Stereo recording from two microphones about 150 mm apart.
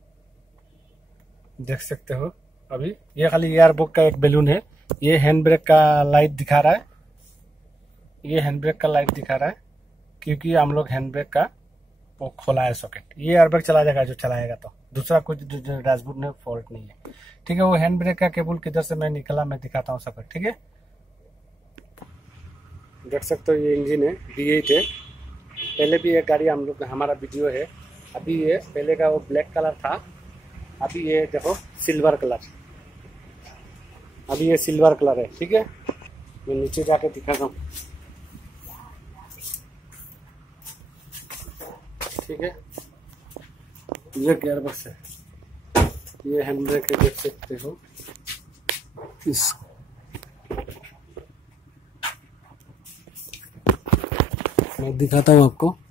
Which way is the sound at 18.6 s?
5° left (ahead or behind).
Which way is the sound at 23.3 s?
Centre (ahead or behind).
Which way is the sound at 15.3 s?
30° right (ahead or behind).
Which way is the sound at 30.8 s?
15° left (ahead or behind).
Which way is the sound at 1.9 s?
Centre (ahead or behind).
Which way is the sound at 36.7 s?
35° left (ahead or behind).